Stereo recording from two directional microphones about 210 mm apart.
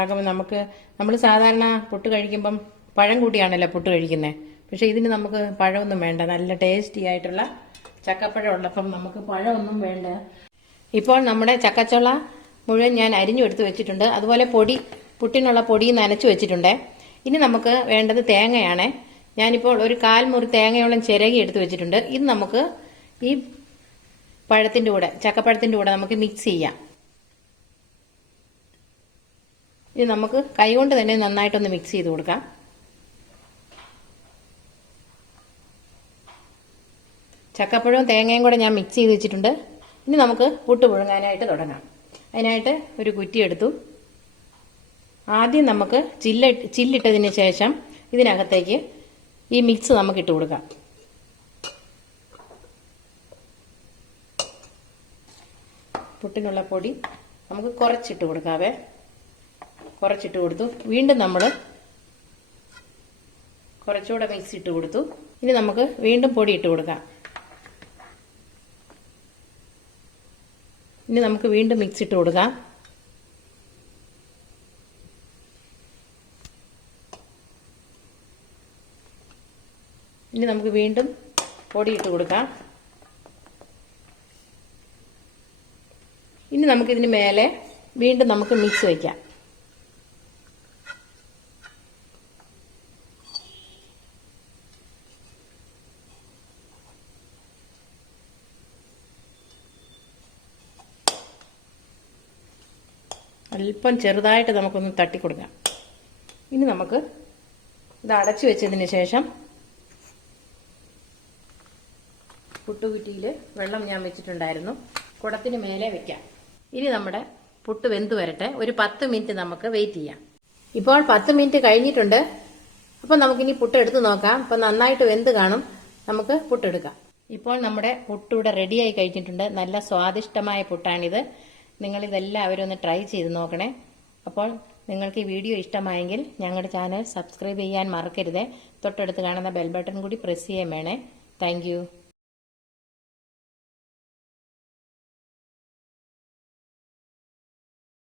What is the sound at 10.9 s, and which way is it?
A woman's voice, 30° left (ahead or behind).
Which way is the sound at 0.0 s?
40° left (ahead or behind).